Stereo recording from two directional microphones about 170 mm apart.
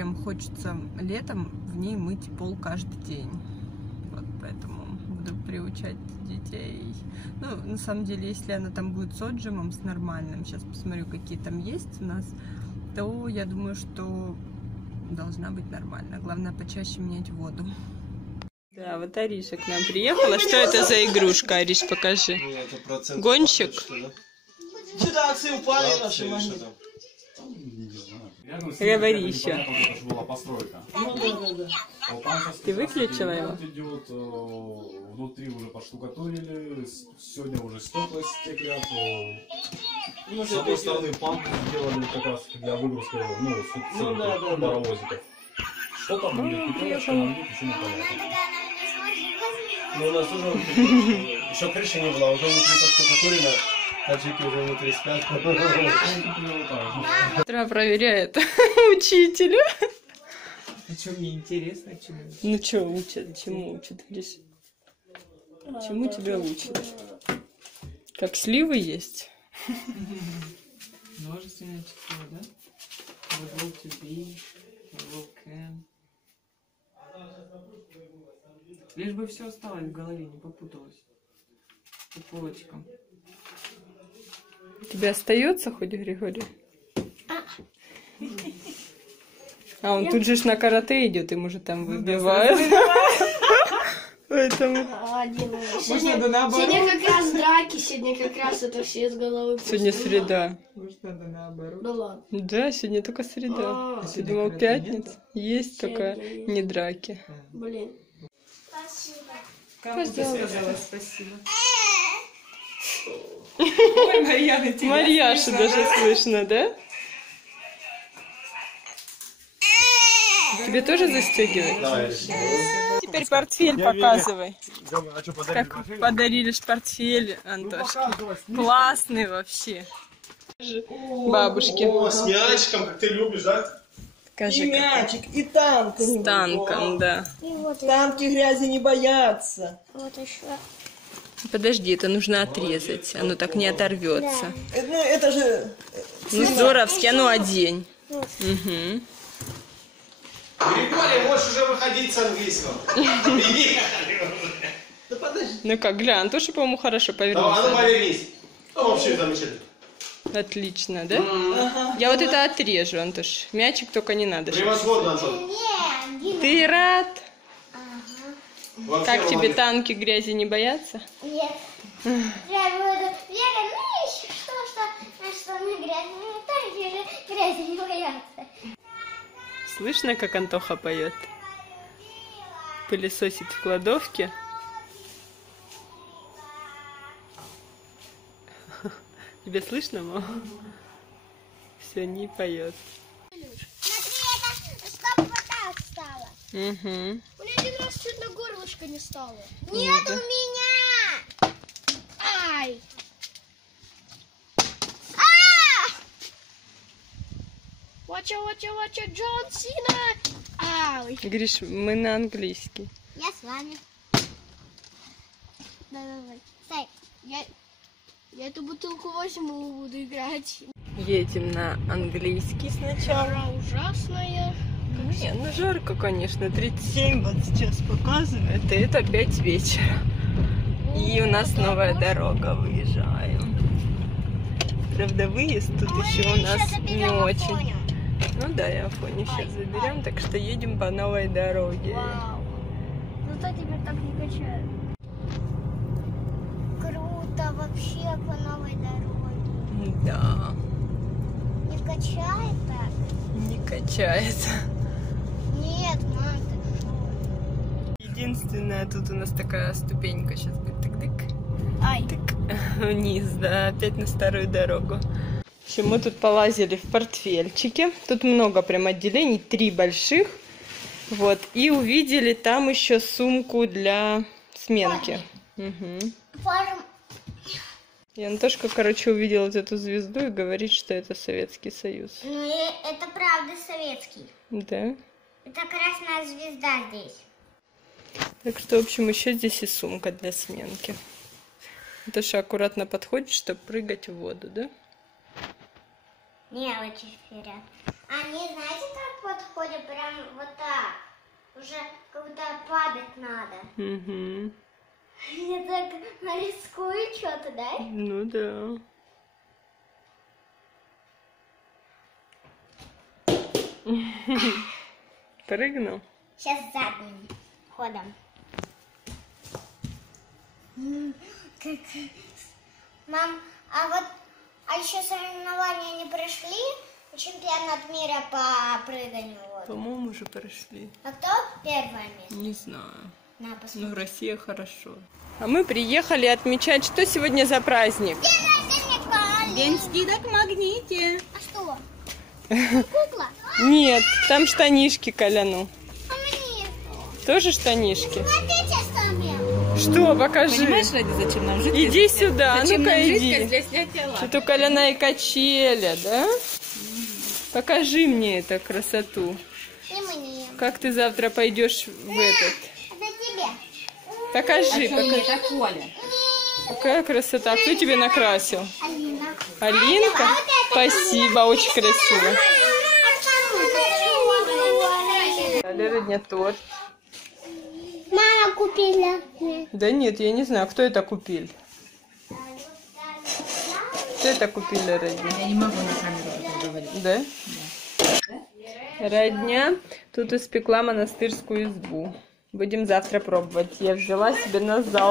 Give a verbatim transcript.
Хочется летом в ней мыть пол каждый день. Вот поэтому буду приучать детей. Ну, на самом деле, если она там будет с отжимом, с нормальным, сейчас посмотрю, какие там есть у нас, то я думаю, что должна быть нормально. Главное, почаще менять воду. Да, вот Ариша к нам приехала. Что это за игрушка, Ариш, покажи. Гонщик? Сюда акции упали наши магниты. Говори еще. Это же была постройка. Ну, да, да, да. Ты выключила его? Идет, внутри уже поштукатурили, сегодня уже стекла стеклят. Ну, с одной стороны пампу сделали как раз для выгрузки, ну, ну да, да, паровозиков. Что там будет? Пятерочка, нам нет, еще не понятно. Ну, у нас уже еще крыши не было, уже внутри поштукатурено. Таджики уже внутри спят. Петра проверяет учителя. А что, мне интересно, чему? Ну что учат, чему учат? Здесь? Чему тебя учат? Как сливы есть? Множественное число, да? We will to be, we will can. Лишь бы все осталось в голове, не попуталось. По полочкам. У тебя остается хоть, Григорий? А он тут же ж на карате идет, ему же там выбивают. Поэтому. Сегодня как раз драки, сегодня как раз это все из головы. Сегодня среда. Может, надо наоборот. Да ладно. Да, сегодня только среда. Я думал, пятница. Есть только не драки. Блин. Спасибо. Кому ты сказала спасибо? Ой, Марьяна, тебя Марьяшу слышно, даже да? слышно, да? Тебе тоже застегивать? Давай. Теперь портфель я показывай. Я, я. А что, подарили как портфель? Подарили ж портфель, Антошки. Ну, классный вообще. Бабушке. О, с мячиком, как ты любишь, да? Покажи, и мячик, как... и танк. С танком, да. Вот танки грязи не боятся. Вот еще. Подожди, это нужно отрезать, оно так не оторвется. Да. Ну, это же... Ну, здоровски, а ну одень. Вот. Угу. Григорий, можешь уже выходить с английского. Да подожди. Ну как, глянь, Антоша, по-моему, хорошо повернулся. А ну повернись. Ну, вообще замечательно. Отлично, да? Ага. Я вот это отрежу, Антош. Мячик только не надо. Превосходно, Антон. Ты рад? Ага. Как тебе молодец. Танки грязи не боятся? Нет. Я буду бегать, ну еще что, что, что мы грязные танки грязи не боятся. Слышно, как Антоха поет? Пылесосит в кладовке. Тебе слышно, мама? Все, не поет. Смотри, это чтобы вот так стало. Угу. У меня один раз чуть на горлышко не стало. Нет, у меня! Ай! Watch out, watch out, watch out, Джон Сина! Ай! Гриш, мы на английский. Я с вами. Давай, давай. Я, я эту бутылку возьму и буду играть. Едем на английский сначала. Жара ужасная. Не, ну жарко, конечно. тридцать семь вот сейчас показывает. И это опять вечер. И у нас новая дорога. Выезжаем. Правда, выезд тут еще у нас не очень. Ну да, и Афоню сейчас заберем, так что едем по новой дороге. Вау. Зато теперь так не качают. Круто вообще по новой дороге. Да. Не качает так? Не качается. Нет, мам, ты что? Единственное, тут у нас такая ступенька сейчас будет тык-тык. Ай. Тык. Вниз, да, опять на старую дорогу. В общем, мы тут полазили в портфельчике. Тут много прям отделений, три больших. Вот. И увидели там еще сумку для сменки. Угу. И Антошка, короче, увидел вот эту звезду и говорит, что это Советский Союз. Ну, это правда советский. Да? Это красная звезда здесь. Так что, в общем, еще здесь и сумка для сменки. Антоша аккуратно подходит, чтобы прыгать в воду, да? Не, лучше вперед. Они, знаете, как подходят? Прям вот так. Уже как будто падать надо. Угу. Я так рискую что-то, да? Ну да. Прыгнул? Сейчас задним ходом. Как... Мам, а вот а еще соревнования не прошли? Чемпионат мира по прыганию. Вот. По-моему, уже прошли. А кто первое место? Не знаю. На, ну, Россия хорошо. А мы приехали отмечать, что сегодня за праздник? День скидок в Магните. А что? Кукла? Нет, там штанишки Коляну. А мне что? Тоже штанишки? Смотрите, что мне. Что, покажи. Понимаешь, ради зачем нам жить? Иди сюда, ну-ка иди. Для снятия лак. Тут у Коляна и качеля, да? Mm-hmm. Покажи мне эту красоту. И мне. Как ты завтра пойдешь в этот? Покажи, а покажи. Это Коля. Какая красота. Кто тебе накрасил? Алина. Алинка? Спасибо, очень красиво. Лера, торт. Мама купила. Да нет, я не знаю, кто это купил. Кто это купил, Родня? Я не могу на камеру говорить. Да? Да. Родня тут испекла монастырскую избу. Будем завтра пробовать. Я взяла себе на зал.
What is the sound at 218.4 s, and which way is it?
Speech, 20° right (ahead or behind).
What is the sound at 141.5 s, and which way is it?
Speech, 10° right (ahead or behind).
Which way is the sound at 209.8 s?
30° right (ahead or behind).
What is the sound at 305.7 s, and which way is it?
Child singing, 20° right (ahead or behind).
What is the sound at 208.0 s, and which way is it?
Speech, 40° right (ahead or behind).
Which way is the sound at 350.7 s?
55° right (ahead or behind).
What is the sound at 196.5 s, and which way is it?
Speech, centre (ahead or behind).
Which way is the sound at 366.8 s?
5° left (ahead or behind).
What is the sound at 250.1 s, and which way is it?
Speech, 5° right (ahead or behind).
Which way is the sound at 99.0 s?
30° right (ahead or behind).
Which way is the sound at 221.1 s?
10° right (ahead or behind).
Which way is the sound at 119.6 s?
65° right (ahead or behind).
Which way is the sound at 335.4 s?
Centre (ahead or behind).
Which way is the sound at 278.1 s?
5° right (ahead or behind).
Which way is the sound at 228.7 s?
10° right (ahead or behind).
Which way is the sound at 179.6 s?
5° left (ahead or behind).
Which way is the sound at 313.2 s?
5° right (ahead or behind).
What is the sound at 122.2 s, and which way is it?
Child singing, 70° right (ahead or behind).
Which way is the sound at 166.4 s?
10° right (ahead or behind).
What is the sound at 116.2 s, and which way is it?
Speech, 5° right (ahead or behind).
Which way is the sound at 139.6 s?
55° right (ahead or behind).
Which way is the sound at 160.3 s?
10° right (ahead or behind).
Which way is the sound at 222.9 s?
25° right (ahead or behind).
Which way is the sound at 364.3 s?
Centre (ahead or behind).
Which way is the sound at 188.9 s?
5° left (ahead or behind).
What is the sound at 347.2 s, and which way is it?
Speech, 10° right (ahead or behind).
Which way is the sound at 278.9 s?
10° right (ahead or behind).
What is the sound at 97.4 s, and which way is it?
A woman's voice, 25° right (ahead or behind).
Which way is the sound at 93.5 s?
20° right (ahead or behind).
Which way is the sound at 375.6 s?
5° right (ahead or behind).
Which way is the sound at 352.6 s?
60° right (ahead or behind).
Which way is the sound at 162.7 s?
10° right (ahead or behind).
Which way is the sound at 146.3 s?
15° right (ahead or behind).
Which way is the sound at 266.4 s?
15° right (ahead or behind).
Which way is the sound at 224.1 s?
20° left (ahead or behind).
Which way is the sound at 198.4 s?
25° right (ahead or behind).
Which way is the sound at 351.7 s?
5° left (ahead or behind).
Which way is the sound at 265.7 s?
20° left (ahead or behind).